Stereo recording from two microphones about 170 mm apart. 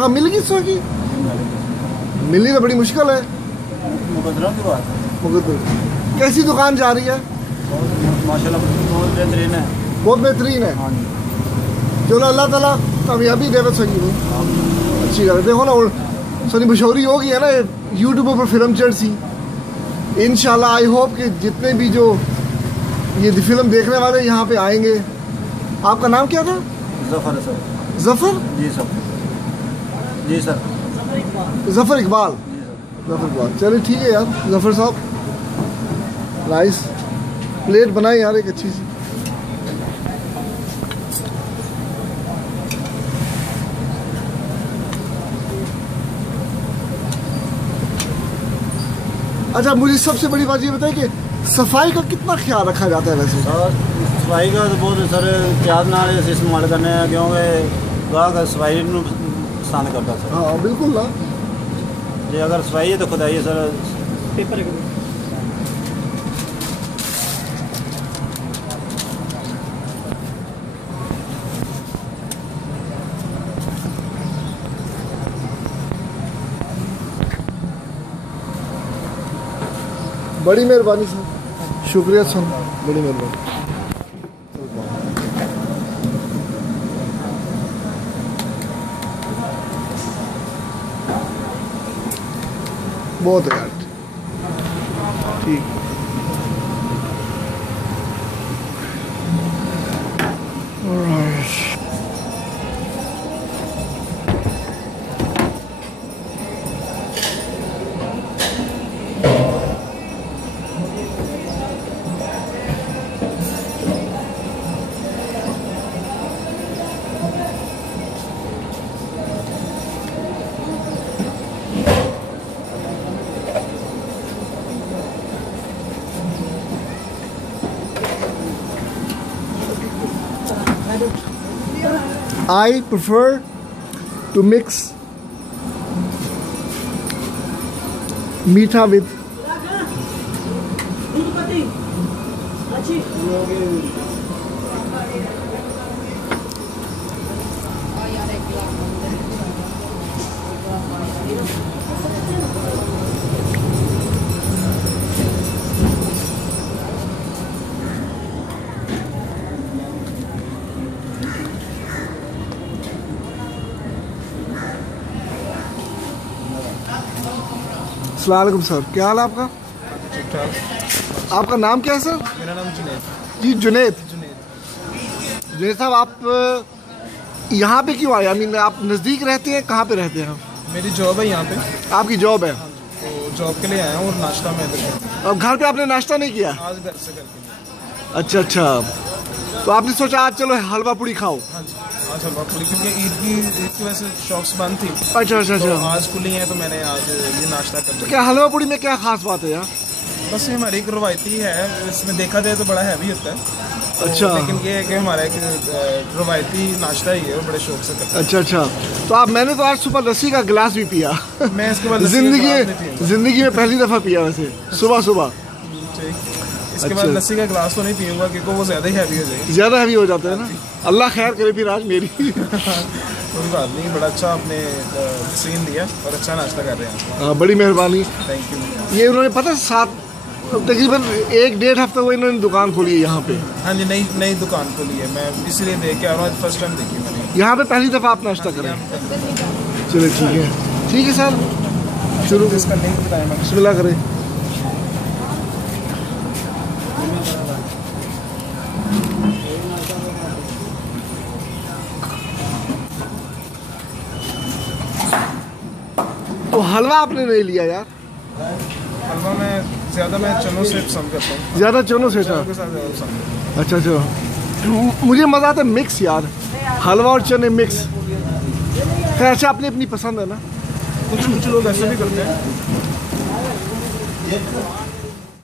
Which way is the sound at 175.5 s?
Centre (ahead or behind).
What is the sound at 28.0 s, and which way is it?
Speech, 5° right (ahead or behind).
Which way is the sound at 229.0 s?
15° right (ahead or behind).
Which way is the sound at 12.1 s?
15° right (ahead or behind).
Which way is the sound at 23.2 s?
10° right (ahead or behind).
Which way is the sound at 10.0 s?
5° right (ahead or behind).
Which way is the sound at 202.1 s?
15° left (ahead or behind).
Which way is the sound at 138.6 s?
10° right (ahead or behind).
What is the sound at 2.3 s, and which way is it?
A man's voice, 10° right (ahead or behind).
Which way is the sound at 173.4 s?
5° left (ahead or behind).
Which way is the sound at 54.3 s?
5° right (ahead or behind).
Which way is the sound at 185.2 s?
5° left (ahead or behind).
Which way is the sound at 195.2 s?
5° left (ahead or behind).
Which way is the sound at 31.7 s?
5° right (ahead or behind).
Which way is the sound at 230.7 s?
5° right (ahead or behind).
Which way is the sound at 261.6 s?
10° left (ahead or behind).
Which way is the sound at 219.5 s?
5° right (ahead or behind).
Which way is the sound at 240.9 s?
5° right (ahead or behind).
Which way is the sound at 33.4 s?
10° right (ahead or behind).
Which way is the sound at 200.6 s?
5° left (ahead or behind).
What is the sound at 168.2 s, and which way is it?
Speech, 20° left (ahead or behind).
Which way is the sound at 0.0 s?
10° right (ahead or behind).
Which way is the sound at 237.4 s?
5° right (ahead or behind).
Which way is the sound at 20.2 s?
5° right (ahead or behind).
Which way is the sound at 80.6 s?
10° right (ahead or behind).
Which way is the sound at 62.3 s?
Centre (ahead or behind).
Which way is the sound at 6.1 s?
5° right (ahead or behind).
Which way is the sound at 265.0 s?
Centre (ahead or behind).